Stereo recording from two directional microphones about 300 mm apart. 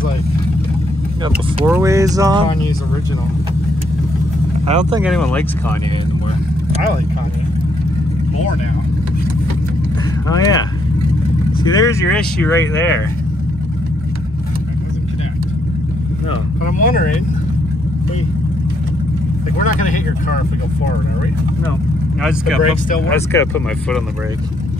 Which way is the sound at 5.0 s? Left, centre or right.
Centre.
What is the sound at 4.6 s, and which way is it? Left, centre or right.
Speech, right.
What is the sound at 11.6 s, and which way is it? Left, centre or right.
Speech, centre.